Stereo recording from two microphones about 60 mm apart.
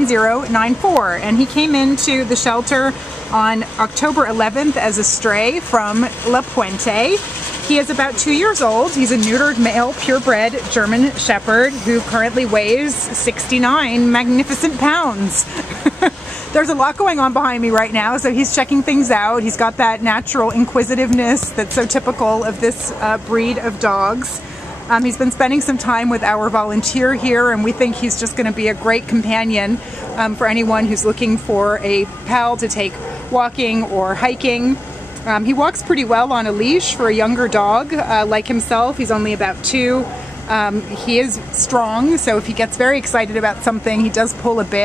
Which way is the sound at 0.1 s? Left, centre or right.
Centre.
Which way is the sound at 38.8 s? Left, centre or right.
Centre.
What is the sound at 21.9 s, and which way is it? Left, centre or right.
Speech, centre.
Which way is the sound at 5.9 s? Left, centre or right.
Left.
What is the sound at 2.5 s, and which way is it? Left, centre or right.
Speech, centre.